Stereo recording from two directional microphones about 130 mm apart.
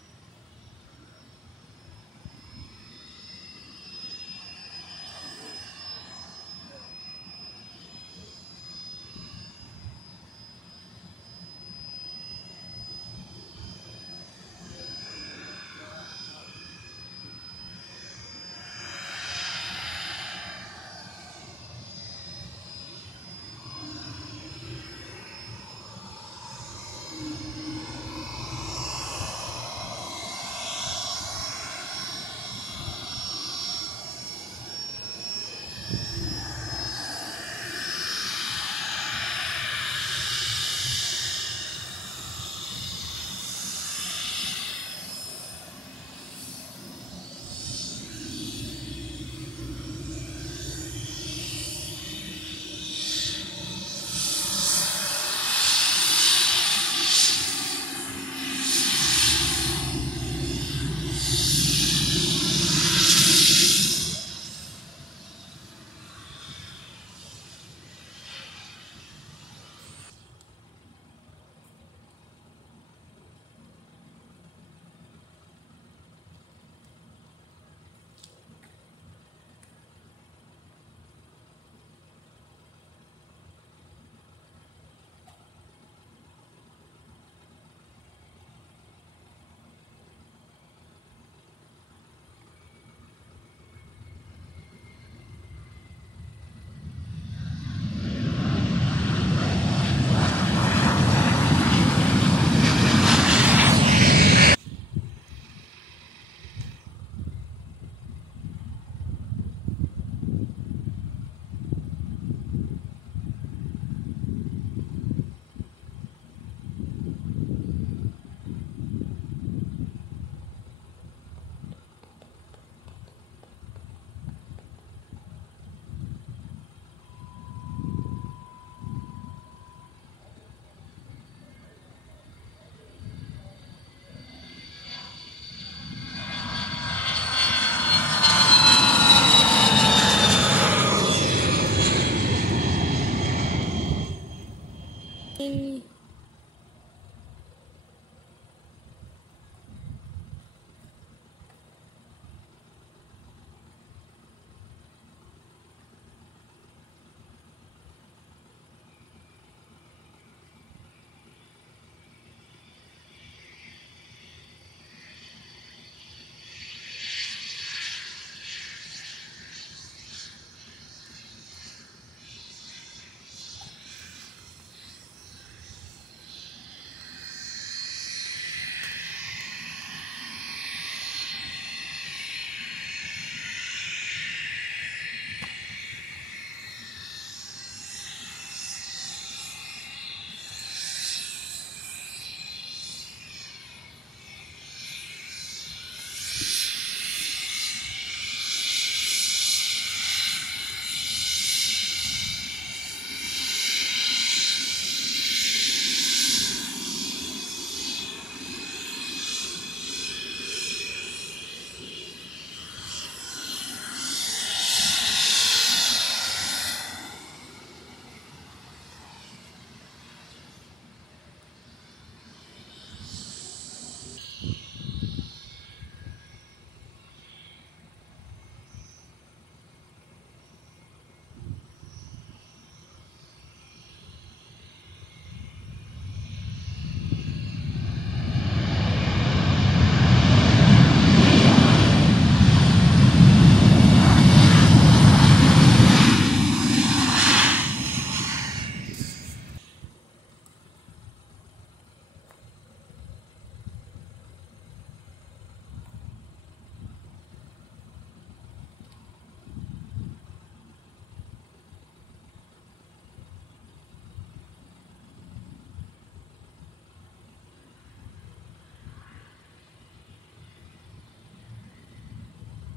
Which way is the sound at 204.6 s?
5° right (ahead or behind).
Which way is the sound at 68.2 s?
5° right (ahead or behind).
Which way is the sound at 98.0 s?
10° left (ahead or behind).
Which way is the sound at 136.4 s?
10° left (ahead or behind).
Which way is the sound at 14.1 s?
Centre (ahead or behind).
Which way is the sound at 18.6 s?
Centre (ahead or behind).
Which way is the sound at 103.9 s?
90° right.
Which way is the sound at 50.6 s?
10° left (ahead or behind).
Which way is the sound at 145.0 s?
65° right (ahead or behind).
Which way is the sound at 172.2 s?
Centre (ahead or behind).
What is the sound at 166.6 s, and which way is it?
Vehicle, centre (ahead or behind).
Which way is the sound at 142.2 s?
90° right.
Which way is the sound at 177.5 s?
25° right (ahead or behind).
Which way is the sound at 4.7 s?
Centre (ahead or behind).